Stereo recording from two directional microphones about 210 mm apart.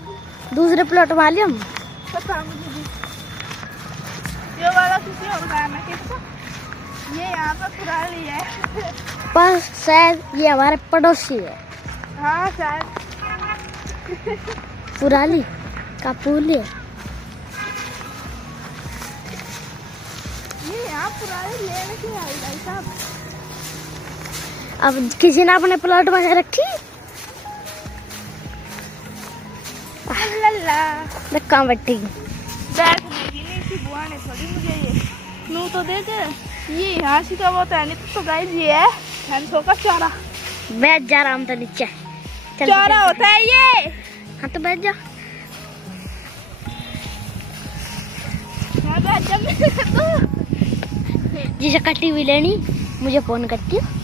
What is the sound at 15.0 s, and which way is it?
A child's voice, 15° left (ahead or behind).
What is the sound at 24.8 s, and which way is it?
A woman's voice, 15° left (ahead or behind).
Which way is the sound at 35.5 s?
25° right (ahead or behind).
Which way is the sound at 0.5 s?
10° left (ahead or behind).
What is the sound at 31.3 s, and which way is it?
A woman's voice, 10° left (ahead or behind).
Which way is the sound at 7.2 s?
Centre (ahead or behind).